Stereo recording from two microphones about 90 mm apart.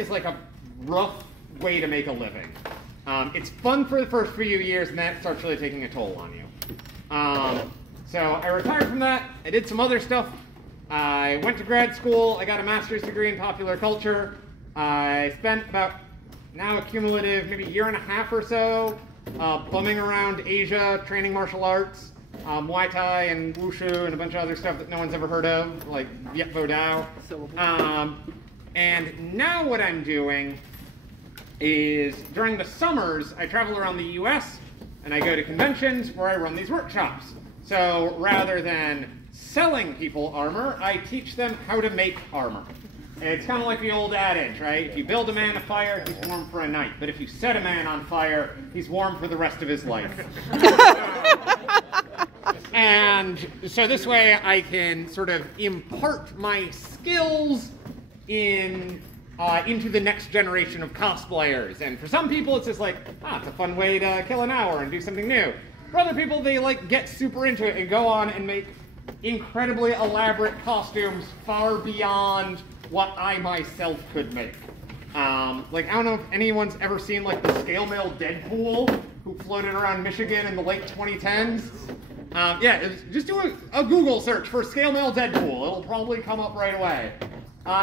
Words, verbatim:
It's like a rough way to make a living. Um, it's fun for the first few years, and that starts really taking a toll on you. Um, so I retired from that. I did some other stuff. I went to grad school. I got a master's degree in popular culture. I spent about now a cumulative maybe a year and a half or so uh, bumming around Asia, training martial arts, uh, Muay Thai and Wushu and a bunch of other stuff that no one's ever heard of, like Viet Vo Dao. Um, and now what I'm doing is during the summers, I travel around the U S and I go to conventions where I run these workshops. So rather than selling people armor, I teach them how to make armor. It's kind of like the old adage, right? If you build a man a fire, he's warm for a night. But if you set a man on fire, he's warm for the rest of his life. And so this way I can sort of impart my skills in uh, into the next generation of cosplayers. And for some people, it's just like, ah, it's a fun way to kill an hour and do something new. For other people, they like get super into it and go on and make incredibly elaborate costumes far beyond what I myself could make. Um, like, I don't know if anyone's ever seen like the scale mail Deadpool who floated around Michigan in the late twenty tens. Um, yeah, it was, just do a, a Google search for scale mail Deadpool. It'll probably come up right away.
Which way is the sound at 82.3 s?
50° left (ahead or behind).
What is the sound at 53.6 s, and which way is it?
Speech, 75° left (ahead or behind).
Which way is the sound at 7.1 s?
45° left (ahead or behind).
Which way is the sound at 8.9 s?
45° left (ahead or behind).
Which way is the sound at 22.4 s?
45° left (ahead or behind).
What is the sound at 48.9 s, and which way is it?
Speech, 45° left (ahead or behind).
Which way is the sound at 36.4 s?
50° left (ahead or behind).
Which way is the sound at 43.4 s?
45° left (ahead or behind).